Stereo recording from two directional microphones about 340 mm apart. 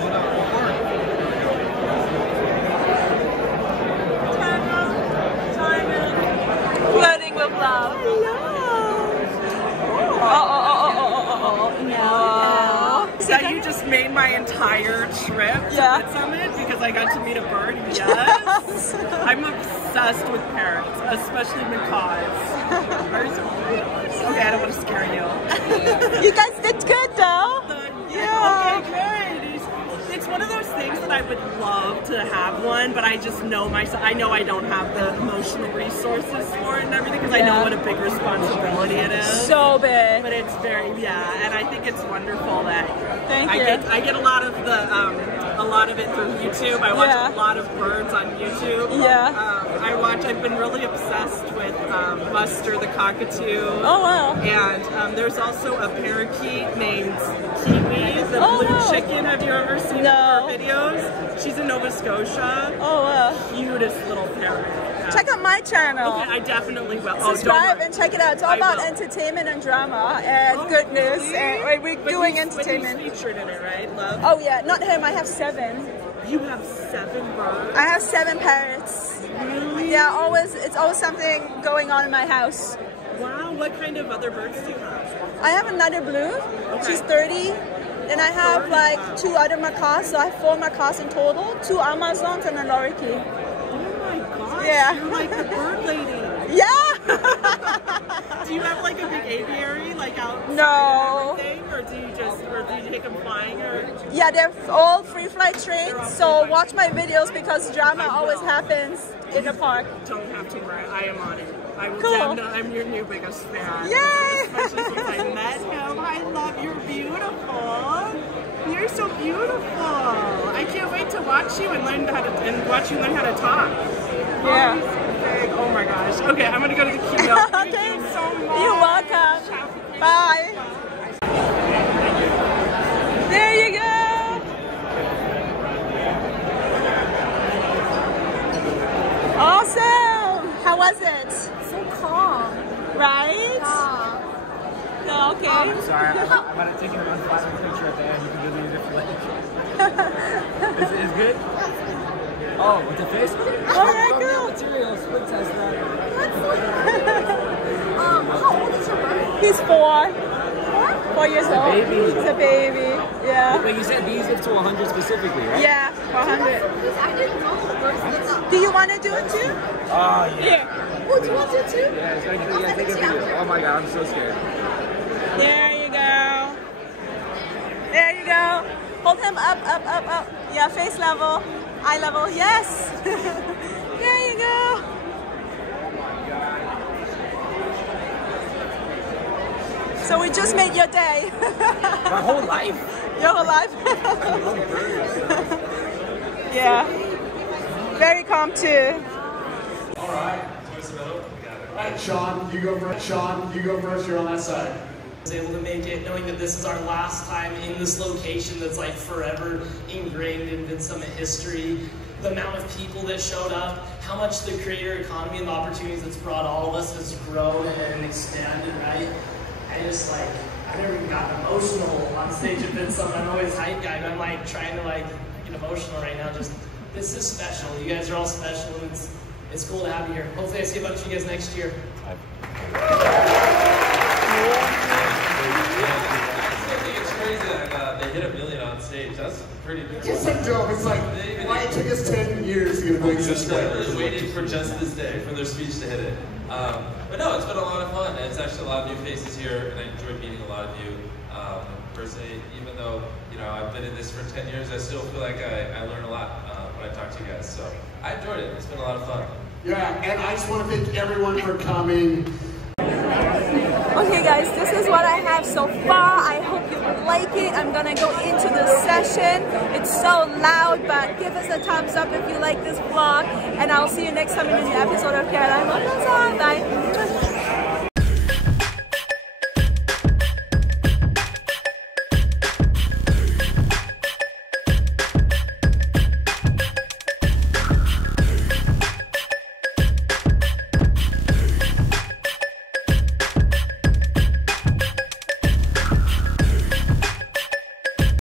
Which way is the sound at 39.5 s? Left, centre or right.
Centre.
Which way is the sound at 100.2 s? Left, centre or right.
Centre.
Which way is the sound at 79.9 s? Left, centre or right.
Centre.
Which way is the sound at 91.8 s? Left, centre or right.
Centre.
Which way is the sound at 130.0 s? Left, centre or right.
Centre.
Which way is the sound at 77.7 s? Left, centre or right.
Centre.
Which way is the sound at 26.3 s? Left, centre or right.
Centre.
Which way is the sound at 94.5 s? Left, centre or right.
Centre.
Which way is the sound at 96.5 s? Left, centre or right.
Centre.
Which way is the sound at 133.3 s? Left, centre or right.
Centre.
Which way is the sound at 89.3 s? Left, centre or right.
Centre.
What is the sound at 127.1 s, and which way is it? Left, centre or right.
Chatter, centre.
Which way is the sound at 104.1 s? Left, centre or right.
Centre.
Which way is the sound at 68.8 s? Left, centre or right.
Centre.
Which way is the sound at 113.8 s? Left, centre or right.
Centre.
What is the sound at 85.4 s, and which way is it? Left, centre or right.
Speech, centre.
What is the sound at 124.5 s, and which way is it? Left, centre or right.
Speech, centre.